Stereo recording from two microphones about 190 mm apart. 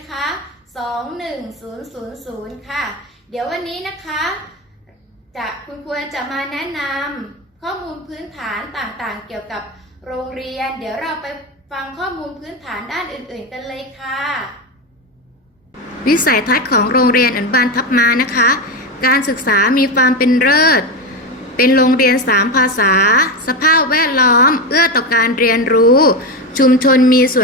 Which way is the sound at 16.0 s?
50° left (ahead or behind).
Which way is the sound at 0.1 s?
Centre (ahead or behind).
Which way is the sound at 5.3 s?
Centre (ahead or behind).